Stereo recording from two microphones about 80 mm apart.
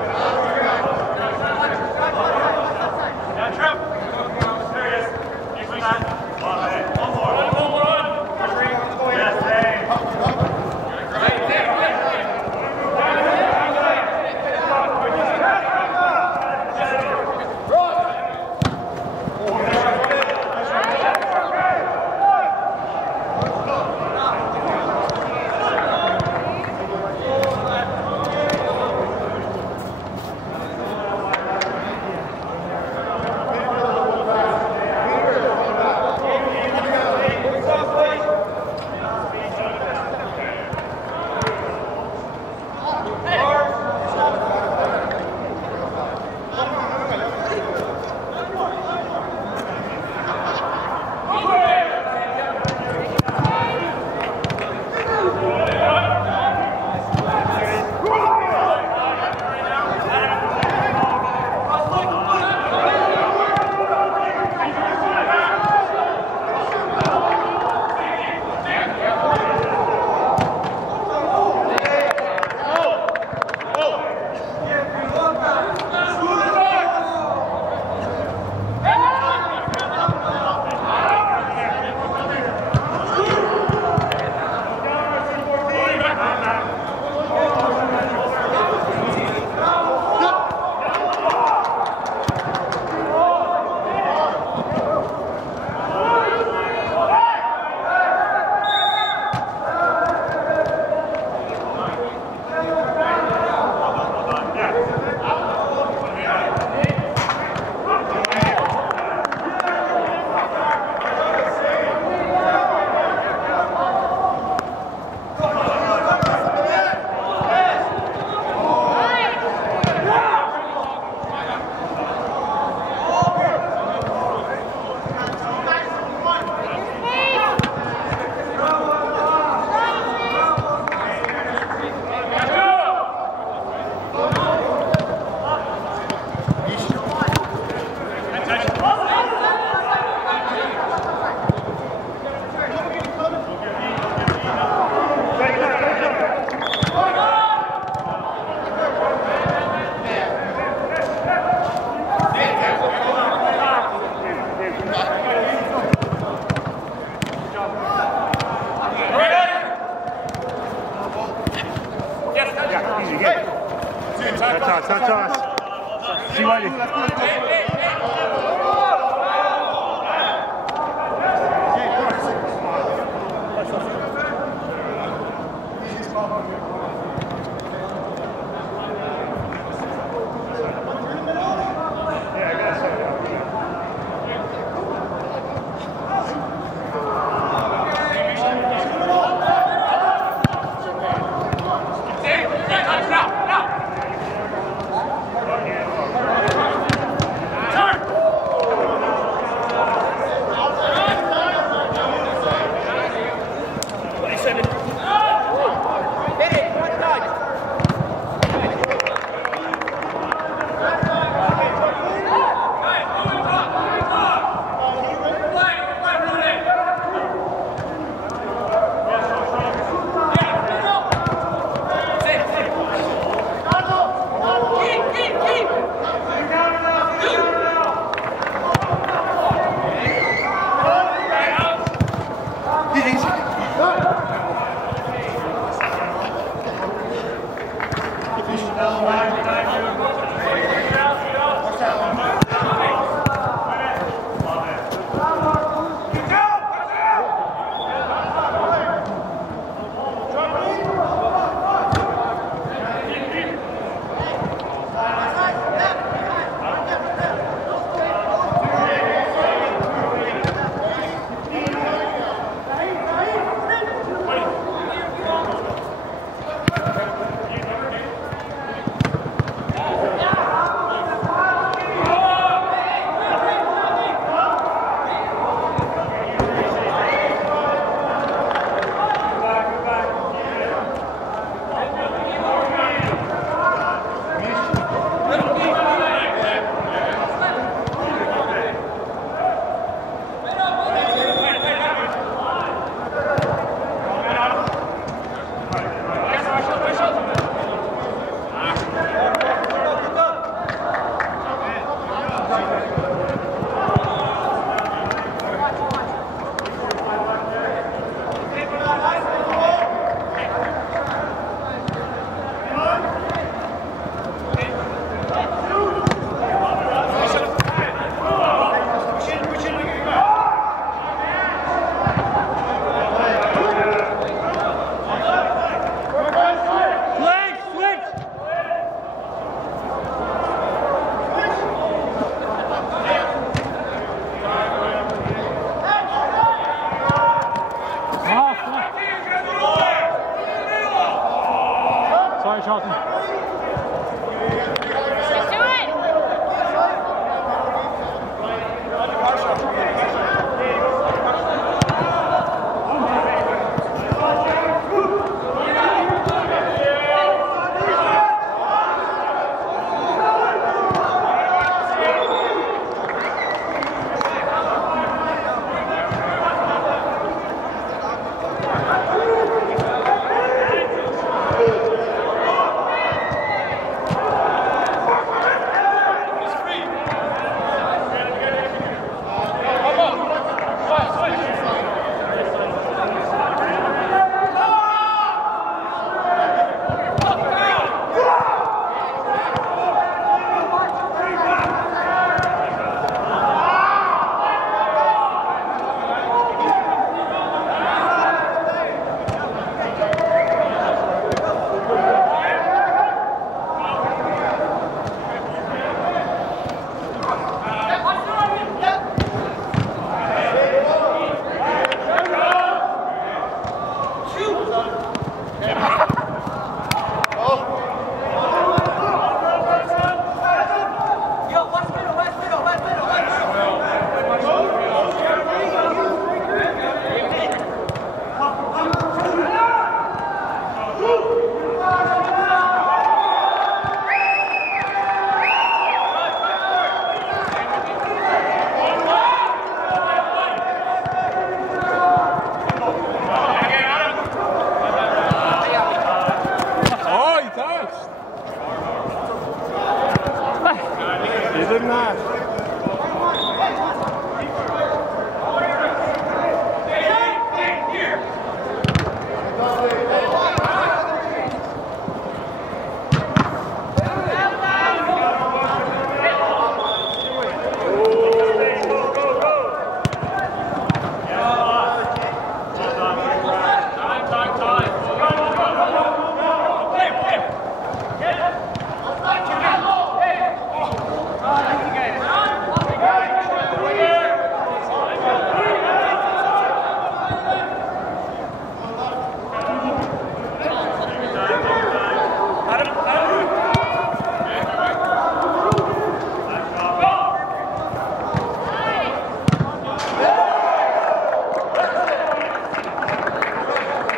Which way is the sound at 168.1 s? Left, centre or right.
Centre.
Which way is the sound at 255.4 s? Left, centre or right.
Right.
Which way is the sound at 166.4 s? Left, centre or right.
Right.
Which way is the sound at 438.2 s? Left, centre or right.
Right.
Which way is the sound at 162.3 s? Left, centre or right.
Right.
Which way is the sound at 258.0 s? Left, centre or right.
Right.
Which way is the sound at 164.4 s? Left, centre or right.
Right.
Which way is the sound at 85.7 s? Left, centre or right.
Centre.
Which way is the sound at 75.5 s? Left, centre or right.
Right.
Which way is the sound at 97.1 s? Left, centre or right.
Left.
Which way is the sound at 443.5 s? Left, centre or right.
Centre.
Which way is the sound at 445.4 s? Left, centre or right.
Centre.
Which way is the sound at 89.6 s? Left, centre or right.
Right.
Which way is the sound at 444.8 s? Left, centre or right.
Centre.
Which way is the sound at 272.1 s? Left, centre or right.
Left.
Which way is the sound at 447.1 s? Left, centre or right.
Right.